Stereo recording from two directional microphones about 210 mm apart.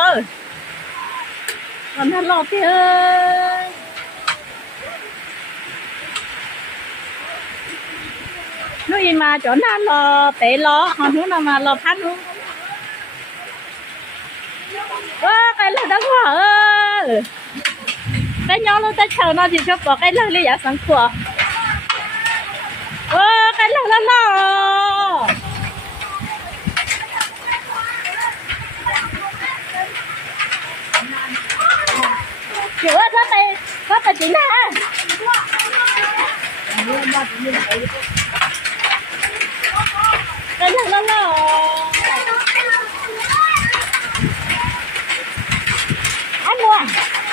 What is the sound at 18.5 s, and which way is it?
Speech, centre (ahead or behind).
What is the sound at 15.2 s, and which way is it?
Speech, 10° left (ahead or behind).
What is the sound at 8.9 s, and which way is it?
Speech, 10° left (ahead or behind).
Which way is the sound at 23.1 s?
Centre (ahead or behind).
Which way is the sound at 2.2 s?
15° left (ahead or behind).